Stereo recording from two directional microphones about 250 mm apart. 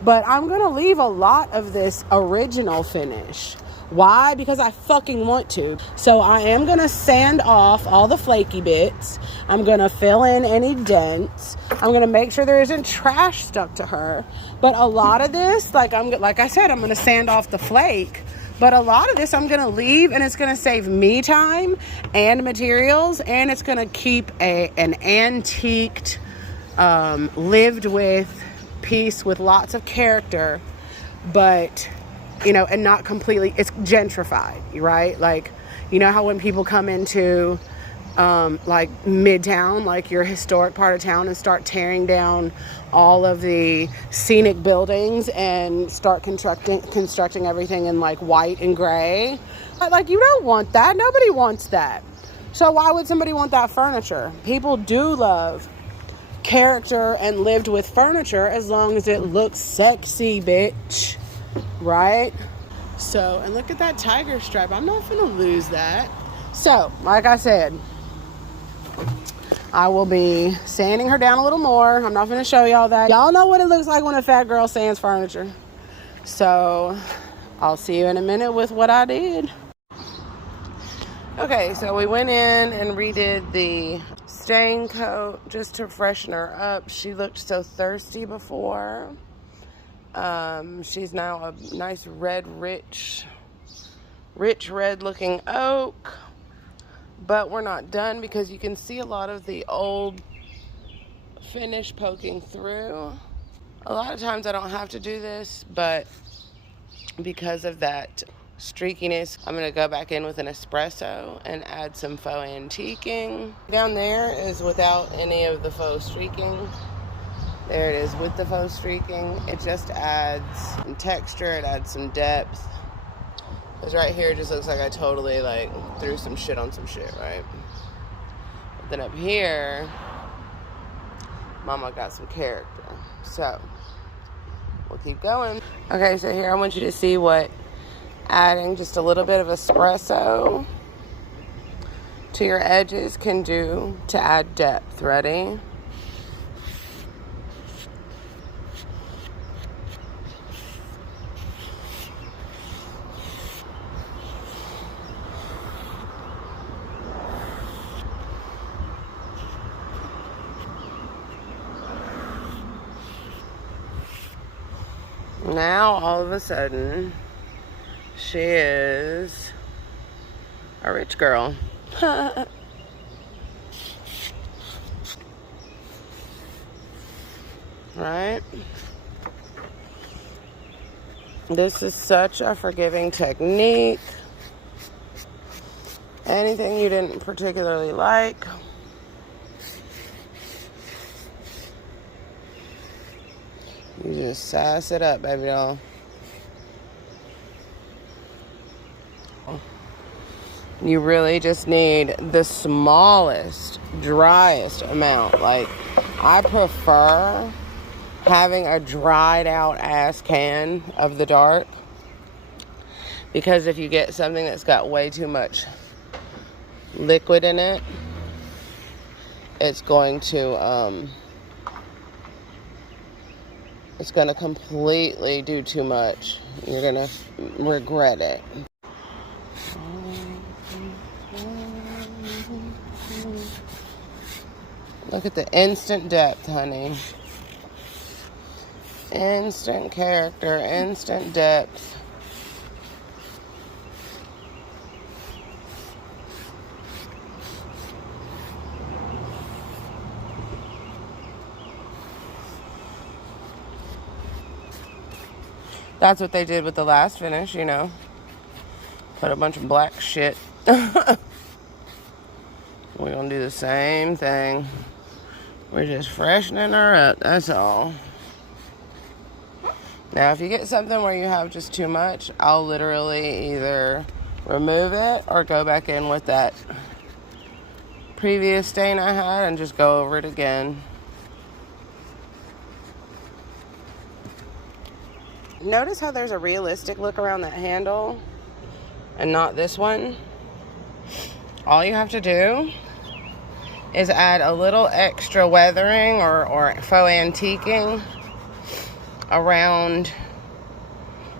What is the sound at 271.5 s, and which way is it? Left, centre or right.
Speech, centre.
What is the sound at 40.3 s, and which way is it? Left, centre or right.
Speech, left.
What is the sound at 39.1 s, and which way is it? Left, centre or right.
Speech, left.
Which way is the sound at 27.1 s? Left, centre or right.
Left.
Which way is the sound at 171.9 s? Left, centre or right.
Centre.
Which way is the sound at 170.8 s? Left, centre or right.
Centre.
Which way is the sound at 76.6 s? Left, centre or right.
Left.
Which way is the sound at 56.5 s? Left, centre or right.
Left.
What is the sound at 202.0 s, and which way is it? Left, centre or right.
A woman's voice, left.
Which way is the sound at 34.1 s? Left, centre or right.
Left.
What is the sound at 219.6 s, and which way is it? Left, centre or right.
Speech, centre.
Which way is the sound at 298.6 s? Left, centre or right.
Left.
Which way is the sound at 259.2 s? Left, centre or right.
Left.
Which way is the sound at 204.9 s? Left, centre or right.
Left.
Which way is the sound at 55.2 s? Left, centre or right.
Centre.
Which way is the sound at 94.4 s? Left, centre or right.
Centre.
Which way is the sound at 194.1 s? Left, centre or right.
Centre.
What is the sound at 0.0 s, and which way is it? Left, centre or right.
A woman's voice, centre.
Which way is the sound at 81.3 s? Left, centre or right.
Centre.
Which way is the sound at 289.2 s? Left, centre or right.
Left.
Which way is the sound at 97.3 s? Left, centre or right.
Centre.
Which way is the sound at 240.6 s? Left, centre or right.
Centre.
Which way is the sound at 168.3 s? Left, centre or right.
Centre.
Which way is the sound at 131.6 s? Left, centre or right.
Centre.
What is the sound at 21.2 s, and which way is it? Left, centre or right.
Speech, left.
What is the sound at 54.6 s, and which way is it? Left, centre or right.
Speech, left.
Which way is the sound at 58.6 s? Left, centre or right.
Left.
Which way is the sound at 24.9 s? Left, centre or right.
Left.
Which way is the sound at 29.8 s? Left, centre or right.
Left.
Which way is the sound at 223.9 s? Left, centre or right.
Centre.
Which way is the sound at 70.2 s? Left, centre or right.
Centre.